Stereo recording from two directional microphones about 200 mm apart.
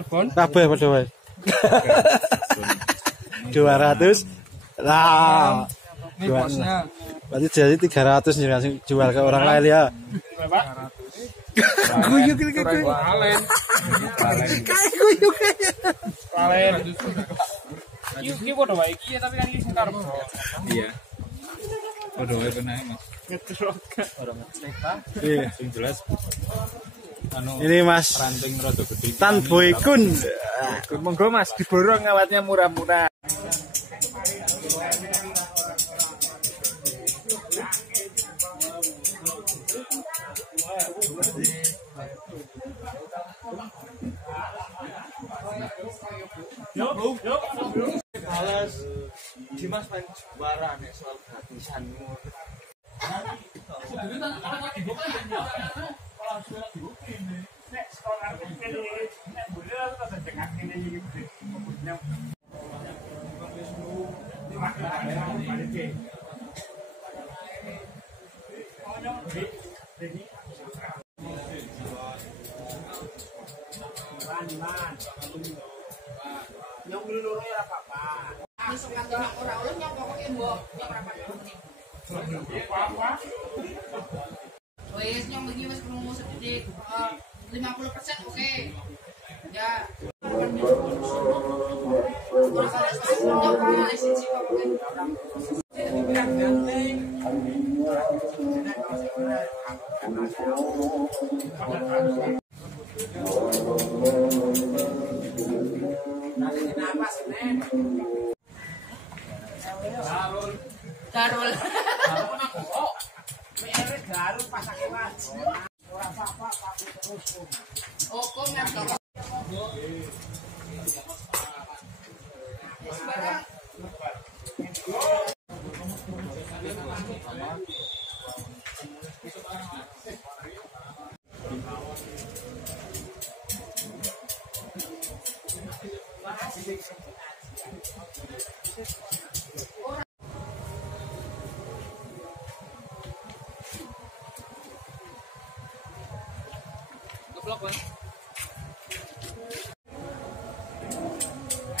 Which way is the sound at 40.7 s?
Centre (ahead or behind).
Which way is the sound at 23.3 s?
40° right (ahead or behind).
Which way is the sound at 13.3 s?
15° left (ahead or behind).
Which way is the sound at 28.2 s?
25° left (ahead or behind).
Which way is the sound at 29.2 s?
10° right (ahead or behind).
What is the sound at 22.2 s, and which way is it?
Speech, 60° left (ahead or behind).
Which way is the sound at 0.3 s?
Centre (ahead or behind).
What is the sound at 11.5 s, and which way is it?
Speech, 5° left (ahead or behind).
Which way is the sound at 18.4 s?
25° right (ahead or behind).